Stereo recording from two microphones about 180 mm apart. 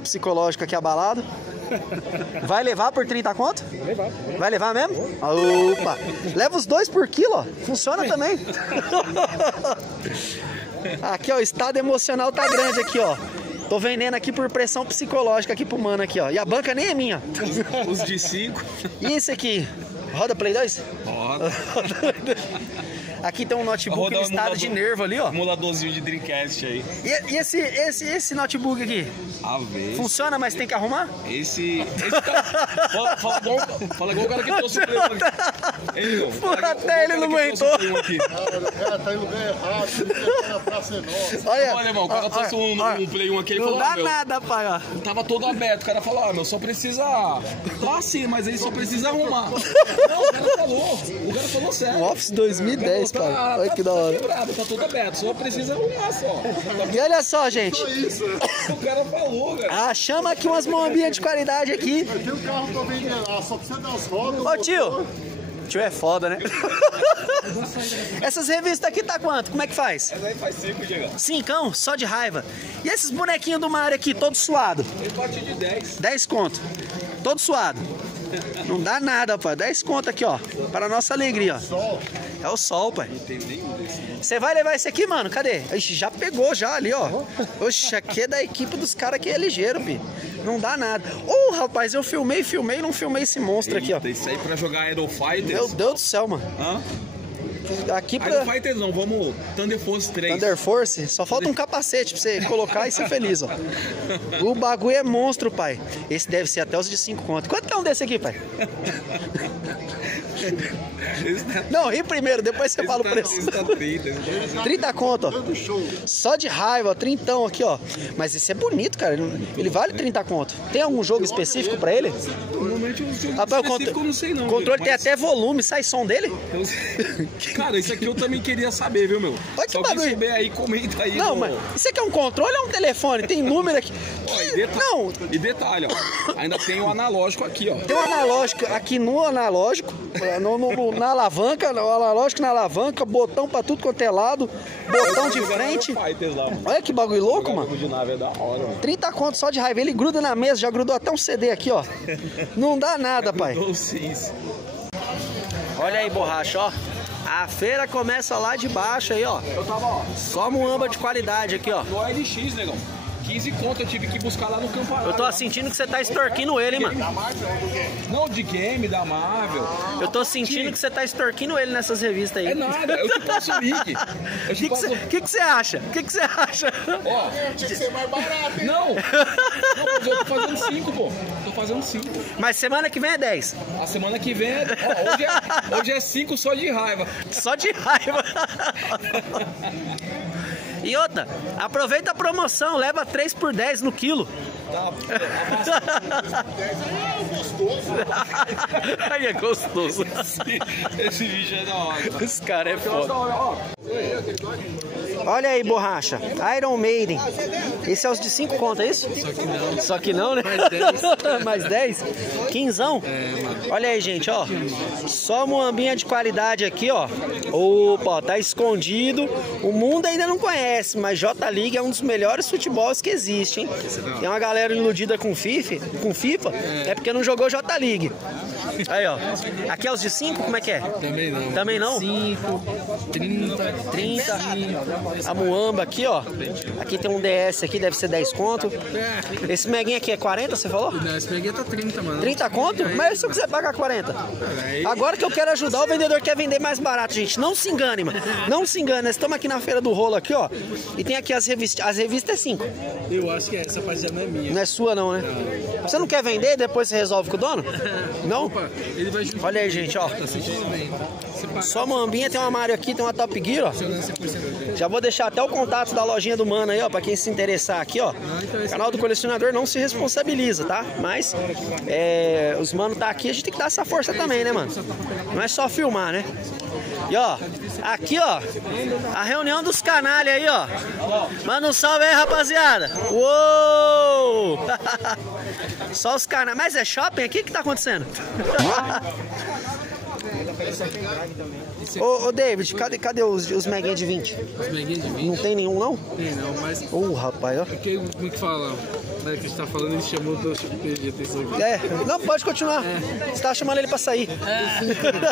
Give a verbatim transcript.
Psicológico aqui abalado. Vai levar por trinta conto? Vai levar. Vai levar mesmo? Opa! Leva os dois por quilo, ó. Funciona também. Aqui, ó, o estado emocional tá grande aqui, ó. Tô vendendo aqui por pressão psicológica aqui pro mano aqui, ó. E a banca nem é minha. Os de cinco. E esse aqui? Roda Play dois? Roda. Aqui tem um notebook em estado de nervo ali, ó. Emuladorzinho de Dreamcast aí. E, e esse, esse, esse notebook aqui? A ver. Funciona, mas tem que arrumar? Esse... esse cara, fala, fala, igual, fala igual o cara que trouxe o prêmio aqui. Ele, fala, até ele não aguentou. Cara, tá em lugar errado. A praça é nossa. Olha, olha, irmão, o cara ó, trouxe um, ó, um Play um aqui. Ele não falou, dá ah, meu, nada, pai, ó. Tava todo aberto. O cara falou, ah, meu, só precisa... Lá sim, mas aí só precisa arrumar. Não, o cara falou. O cara falou sério. O Office dois mil e dez, pai. Tá, olha tá, que da hora. Tá quebrado, tá tudo aberto. Só precisa arrumar, só. E olha só, gente. Só isso. O cara falou, velho. Ah, chama aqui umas mombinhas de qualidade aqui. Tem um carro pra vender lá, só precisa das rodas. Ô, tio. Tio é foda, né? Essas revistas aqui tá quanto? Como é que faz? Essa aí faz cinco, Diego. Cincão? Só de raiva. E esses bonequinhos do Mario aqui, todo suado? Ele parte de dez. dez conto. Todo suado. Não dá nada, pai. dez conto aqui, ó. Para a nossa alegria, ó. É o sol, pai. Você vai levar esse aqui, mano? Cadê? Ixi, já pegou já ali, ó. Oxe, aqui é da equipe dos caras que é ligeiro, filho. Não dá nada. Ô, oh, rapaz, eu filmei, filmei e não filmei esse monstro. Eita, aqui, ó. Isso aí pra jogar Aerofighters. Meu Deus do céu, mano. Hã? Aqui pra... Aerofighters não, vamos Thunder Force três. Thunder Force? Só falta um capacete pra você colocar e ser feliz, ó. O bagulho é monstro, pai. Esse deve ser até os de cinco conto. Quanto que é um desse aqui, pai? Não, ri primeiro, depois você fala o preço. trinta conto, ó. Só de raiva, ó, trintão aqui, ó. Mas esse é bonito, cara. Ele vale trinta conto. Tem algum jogo específico pra ele? Normalmente um jogo Rapaz, específico eu não sei não. O controle mas... tem até volume, sai som dele? Cara, isso aqui eu também queria saber, viu, meu? Olha que bagulho. Se alguém souber aí, comenta aí. Não, no... mas isso aqui é um controle ou é um telefone? Tem número aqui. Ó, e detalhe, não. E detalhe, ó. Ainda tem o analógico aqui, ó. Tem o analógico aqui no analógico. No, no, na alavanca, o analógico na alavanca, botão pra tudo quanto é lado, botão de frente. Olha que bagulho louco, mano. trinta conto só de raiva. Ele gruda na mesa, já grudou até um C D aqui, ó. Não dá nada, pai. Olha aí, borracha, ó. A feira começa lá de baixo aí, ó. Eu tava, ó. Só muamba de qualidade aqui, ó. No L X, negão. quinze conto eu tive que buscar lá no Campo Arábia. Eu tô sentindo que você tá extorquindo ele, hein, mano. Da Marvel ou do game? Não, de game, da Marvel. Eu tô sentindo que, que você tá extorquindo ele nessas revistas aí. É nada, eu te passo o link. O que passo... que você acha? O que você acha? Ó, tinha que ser mais barato, hein? Não, não, mas eu tô fazendo cinco, pô. Tô fazendo cinco. Mas semana que vem é dez. A semana que vem é... Ó, hoje é... Hoje é cinco só de raiva. Só de raiva. E outra, aproveita a promoção, leva três por dez no quilo. Tá, é gostoso. Aí é gostoso. Esse, esse bicho é da hora. Esse cara é foda. Olha aí, borracha. Iron Maiden. Esse é os de cinco conto, é isso? Só que não. Só que não, né? Mais dez. Mais dez? Quinzão? É, mano. Olha aí, gente, ó. Só muambinha de qualidade aqui, ó. Opa, ó, tá escondido. O mundo ainda não conhece, mas J-League é um dos melhores futebols que existe, hein? Tem uma galera iludida com FIFA, com FIFA é. é porque não jogou J-League. Aí, ó. Aqui é os de cinco, como é que é? Também não. Também não? cinco, trinta, trinta. A muamba aqui, ó. Aqui tem um D S aqui, deve ser dez conto. É. Esse meguinho aqui é quarenta, você falou? Não, esse meguinho tá trinta, mano. trinta conto? Mas se eu quiser pagar quarenta? Agora que eu quero ajudar, o vendedor quer vender mais barato, gente. Não se engane, mano. Não se engane. Nós estamos aqui na Feira do Rolo aqui, ó. E tem aqui as revistas. As revistas é cinco. Eu acho que essa parceria não é minha. Não é sua não, né? Não. Você não quer vender, depois você resolve com o dono? Não? Opa, ele vai juntar. Olha aí, gente, ó. Só muambinha, tem uma Mario aqui, tem uma Top Gear, ó. Já vou deixar até o contato da lojinha do mano aí, ó, pra quem se interessar aqui, ó. O canal do colecionador não se responsabiliza, tá? Mas é, os mano tá aqui, a gente tem que dar essa força também, né, mano? Não é só filmar, né? E ó, aqui ó, a reunião dos canalha aí, ó. Manda um salve aí, rapaziada. Uou! Só os canalha. Mas é shopping aqui? O que tá acontecendo? Ô, ô David, cadê, cadê os, os meguinhos de vinte? Os meguinhos de vinte? Não tem nenhum, não? Tem não, mas... Ô, uh, rapaz, ó. Porque, como é que fala? Né, que a gente tá falando, ele chamou do P G T. É, não, pode continuar. É. Você tava chamando ele pra sair. É.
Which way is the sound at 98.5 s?
60° right (ahead or behind).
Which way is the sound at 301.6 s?
5° right (ahead or behind).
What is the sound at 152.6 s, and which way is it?
Speech, 5° left (ahead or behind).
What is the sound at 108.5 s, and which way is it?
Speech, 60° right (ahead or behind).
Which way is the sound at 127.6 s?
65° right (ahead or behind).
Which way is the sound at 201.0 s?
55° right (ahead or behind).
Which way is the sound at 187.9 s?
Centre (ahead or behind).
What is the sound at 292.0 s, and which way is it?
A man's voice, 10° right (ahead or behind).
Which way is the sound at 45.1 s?
55° right (ahead or behind).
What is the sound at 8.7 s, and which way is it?
Speech, centre (ahead or behind).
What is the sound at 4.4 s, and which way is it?
Speech, 10° right (ahead or behind).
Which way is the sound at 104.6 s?
10° right (ahead or behind).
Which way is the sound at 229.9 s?
10° right (ahead or behind).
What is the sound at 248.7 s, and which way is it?
Speech, 10° right (ahead or behind).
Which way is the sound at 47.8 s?
60° right (ahead or behind).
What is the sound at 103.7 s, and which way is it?
Speech, 65° right (ahead or behind).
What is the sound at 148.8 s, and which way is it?
Speech, 5° right (ahead or behind).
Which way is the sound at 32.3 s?
5° left (ahead or behind).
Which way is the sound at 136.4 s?
70° right (ahead or behind).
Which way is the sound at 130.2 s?
65° right (ahead or behind).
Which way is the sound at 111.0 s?
55° right (ahead or behind).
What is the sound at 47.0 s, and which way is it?
Music, 50° right (ahead or behind).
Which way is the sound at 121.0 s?
15° right (ahead or behind).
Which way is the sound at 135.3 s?
70° right (ahead or behind).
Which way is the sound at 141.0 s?
5° right (ahead or behind).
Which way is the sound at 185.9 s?
65° right (ahead or behind).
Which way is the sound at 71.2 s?
5° left (ahead or behind).